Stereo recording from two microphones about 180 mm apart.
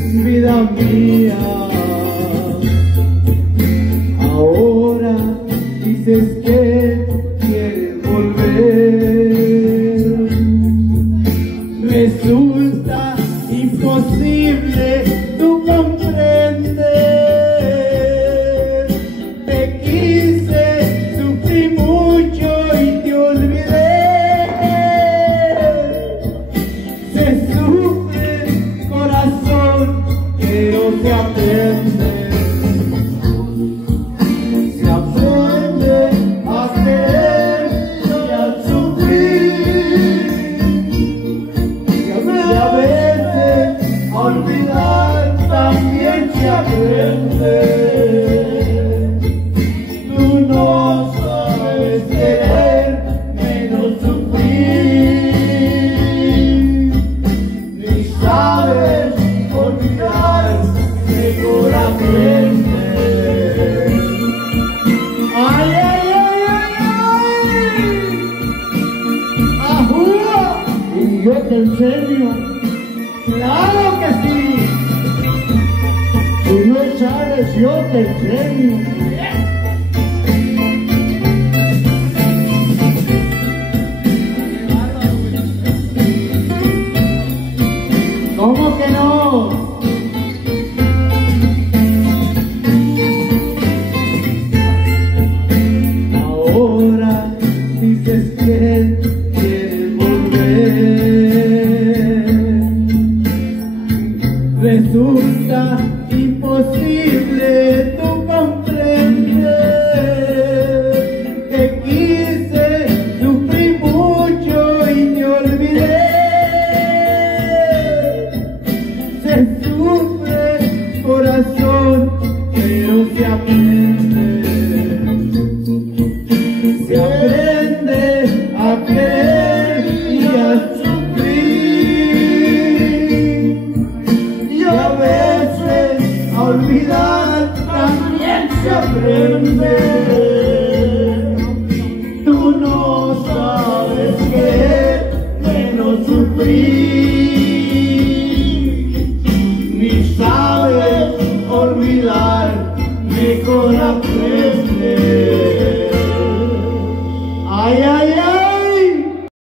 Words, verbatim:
vida mía. Ahora dices que quieres volver. Resulta imposible, tú comprendes. Te quise, sufrí mucho y te olvidé. Se sufre, corazón, pero se aprende. Se aprende a querer y a sufrir. Y a veces a olvidar también se aprende. Tú no sabes querer, menos sufrir. Ni sabes olvidar, mejor aprende. Ay, ay, ay, ay, ay. ¡Ajúa! Y yo te enseño. ¡Claro que sí! Tú no sabes, yo te enseño. ¿Cómo que no? Ahora dices que quieres volver. Resulta imposible, tú comprendes. Te quise, sufrí mucho y te olvidé. Se sufre, corazón, pero se aprende. Se aprende a creer y a sufrir. Y a veces a olvidar también se aprende. Tú no sabes querer, menos sufrir. Ni sabes olvidar, mejor aprende. Ay, ay, ay.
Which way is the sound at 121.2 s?
35° right (ahead or behind).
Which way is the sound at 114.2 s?
35° right (ahead or behind).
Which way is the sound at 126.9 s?
35° right (ahead or behind).